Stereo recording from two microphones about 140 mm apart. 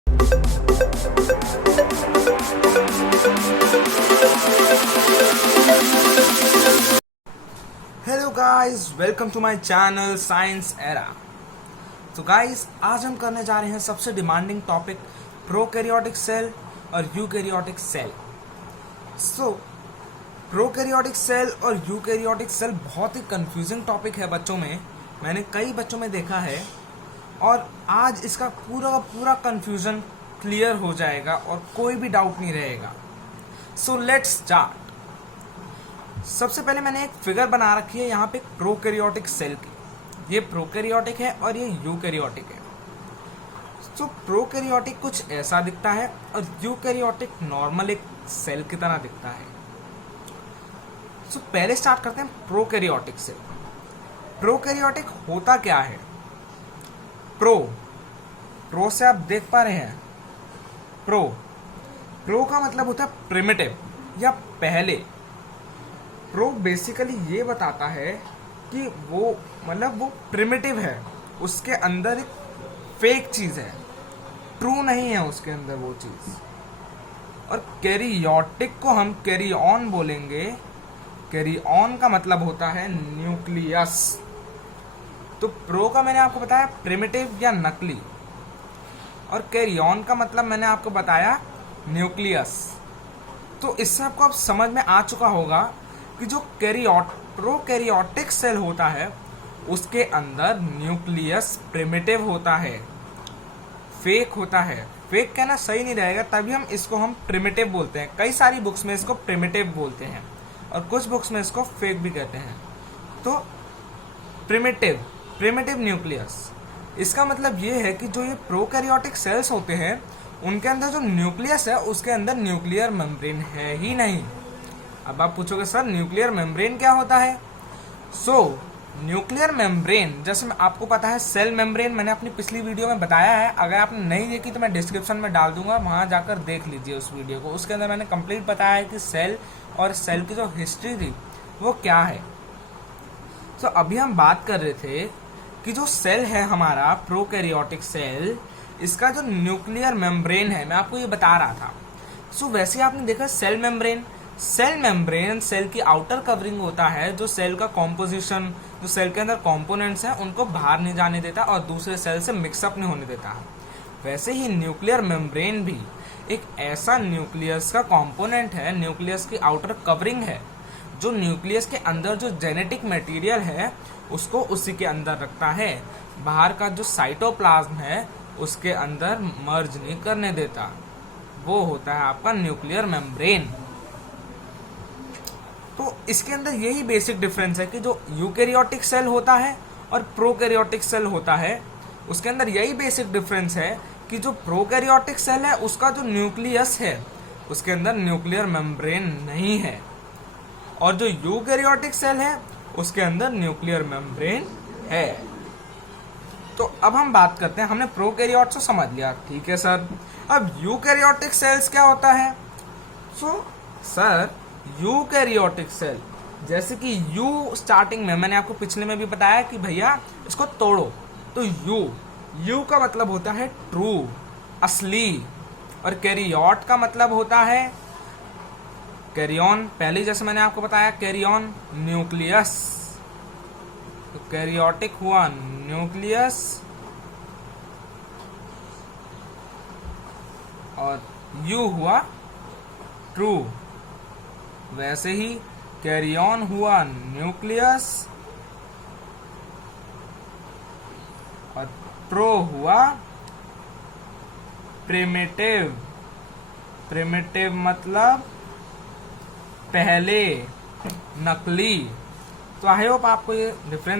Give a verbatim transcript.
Hello guys, welcome to my channel science era. तो guys, आज हम करने जा रहे हैं सबसे डिमांडिंग टॉपिक प्रोकैरियोटिक सेल और यूकैरियोटिक सेल। सो प्रोकैरियोटिक सेल और यूकैरियोटिक सेल बहुत ही कंफ्यूजिंग टॉपिक है बच्चों में, मैंने कई बच्चों में देखा है, और आज इसका पूरा का पूरा कंफ्यूजन क्लियर हो जाएगा और कोई भी डाउट नहीं रहेगा। So let's start. सबसे पहले मैंने एक फिगर बना रखी है यहाँ पे प्रोकैरियोटिक सेल की। ये प्रोकैरियोटिक है और ये यूकैरियोटिक है। तो प्रोकैरियोटिक कुछ ऐसा दिखता है और यूकैरियोटिक नॉर्मल एक सेल की तरह दिखता है। तो पहले स्टार्ट करते हैं प्रोकैरियोटिक से। प्रोकैरियोटिक होता क्या है? प्रो प्रो से आप देख पा रहे हैं, प्रो प्रो का मतलब होता है प्रिमिटिव या पहले। प्रो बेसिकली ये बताता है कि वो मतलब वो प्रिमिटिव है, उसके अंदर एक फेक चीज है, ट्रू नहीं है उसके अंदर वो चीज। और कैरियोटिक को हम कैरी ऑन बोलेंगे। कैरी ऑन का मतलब होता है न्यूक्लियस। तो प्रो का मैंने आपको बताया प्रिमिटिव या नकली, और कैरी ऑन का मतलब मैंने आपको बताया न्यूक्लियस। तो इससे आपको अब समझ में आ चुका होगा कि जो कैरियोट प्रोकैरियोटिक सेल होता है उसके अंदर न्यूक्लियस प्रिमिटिव होता है, फेक होता है। फेक कहना सही नहीं रहेगा, तभी हम इसको हम प्रिमिटिव बोलते हैं। कई सारी बुक्स में इसको प्रिमिटिव बोलते हैं और कुछ बुक्स में इसको फेक भी कहते हैं। तो प्रिमिटिव प्रिमिटिव न्यूक्लियस, इसका मतलब ये है कि जो ये प्रोकैरियोटिक सेल्स होते हैं उनके अंदर जो न्यूक्लियस है उसके अंदर न्यूक्लियर मेम्ब्रेन है ही नहीं। अब आप पूछोगे सर न्यूक्लियर मेम्ब्रेन क्या होता है? सो न्यूक्लियर मेम्ब्रेन, जैसे आपको पता है सेल मेम्ब्रेन मैंने अपनी पिछली वीडियो में बताया है। अगर आपने नहीं देखी तो मैं डिस्क्रिप्शन में डाल दूंगा, वहां जाकर देख लीजिए उस वीडियो को। उसके अंदर मैंने कंप्लीट बताया है कि सेल और सेल की जो हिस्ट्री थी वो क्या है। तो अभी हम बात कर रहे थे कि जो सेल है हमारा प्रोकैरियोटिक सेल, इसका जो न्यूक्लियर मेम्ब्रेन है, मैं आपको ये बता रहा था। सो वैसे आपने देखा cell membrane cell membrane cell की आउटर कवरिंग होता है, जो सेल का कॉम्पोजिशन, जो सेल के अंदर कंपोनेंट्स हैं उनको बाहर नहीं जाने देता और दूसरे सेल से मिक्सअप नहीं होने देता। वैसे ही न्यूक्लियर मेम्ब्रेन भी एक ऐसा न्यूक्लियस का कंपोनेंट है, न्यूक्लियस की आउटर कवरिंग है, जो न्यूक्लियस के अंदर जो जेनेटिक मटेरियल है उसको उसी के अंदर रखता है, बाहर का जो साइटोप्लाज्म है उसके अंदर मर्ज नहीं करने देता। वो होता है आपका न्यूक्लियर मेम्ब्रेन। तो इसके अंदर यही बेसिक डिफरेंस है कि जो यूकैरियोटिक सेल होता है और प्रोकैरियोटिक सेल होता है, उसके अंदर यही बेसिक डिफरेंस है कि जो प्रोकैरियोटिक सेल है उसका जो न्यूक्लियस है उसके अंदर न्यूक्लियर मेम्ब्रेन नहीं है, और जो यूकैरियोटिक सेल है उसके अंदर न्यूक्लियर मेम्ब्रेन है। तो अब हम बात करते हैं, हमने प्रोकैरियोट से समझ लिया, ठीक है सर। अब यूकैरियोटिक सेल्स क्या होता है? सो सर यूकैरियोटिक सेल, जैसे कि यू स्टार्टिंग में मैंने आपको पिछले में भी बताया कि भैया इसको तोड़ो, तो यू यू का मतलब होता है ट्रू, असली, और कैरियोट का मतलब होता है कैरी ऑन। पहले जैसे मैंने आपको बताया कैरी ऑन न्यूक्लियस, तो कैरियोटिक हुआ न्यूक्लियस और यू हुआ ट्रू। वैसे ही कैरी ऑन हुआ न्यूक्लियस और प्रो हुआ प्रिमिटिव। प्रिमिटिव मतलब पहले, नकली। तो आई होप आपको ये डिफरेंस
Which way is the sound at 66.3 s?
90° right.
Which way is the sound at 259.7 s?
75° right (ahead or behind).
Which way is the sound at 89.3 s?
90° right.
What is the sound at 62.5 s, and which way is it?
A woman's voice, 90° right.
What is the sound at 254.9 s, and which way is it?
Speech, 90° right.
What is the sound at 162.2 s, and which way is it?
Speech, 90° right.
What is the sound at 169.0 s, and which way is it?
Speech, 90° right.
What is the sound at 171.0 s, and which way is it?
Speech, 90° right.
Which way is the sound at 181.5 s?
90° right.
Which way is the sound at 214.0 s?
90° right.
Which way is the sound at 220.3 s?
90° right.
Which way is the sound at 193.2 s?
90° right.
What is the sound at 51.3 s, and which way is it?
A woman's voice, 90° right.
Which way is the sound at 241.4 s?
90° right.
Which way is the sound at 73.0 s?
90° right.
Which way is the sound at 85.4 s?
90° right.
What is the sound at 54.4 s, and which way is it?
A woman's voice, 90° right.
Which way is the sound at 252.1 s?
80° right.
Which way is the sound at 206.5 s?
90° right.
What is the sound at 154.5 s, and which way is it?
Speech, 90° right.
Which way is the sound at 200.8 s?
90° right.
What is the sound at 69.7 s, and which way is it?
Speech, 90° right.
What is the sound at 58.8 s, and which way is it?
A woman's voice, 90° right.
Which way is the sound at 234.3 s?
90° right.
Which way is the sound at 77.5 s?
90° right.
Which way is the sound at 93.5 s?
90° right.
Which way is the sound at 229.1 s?
90° right.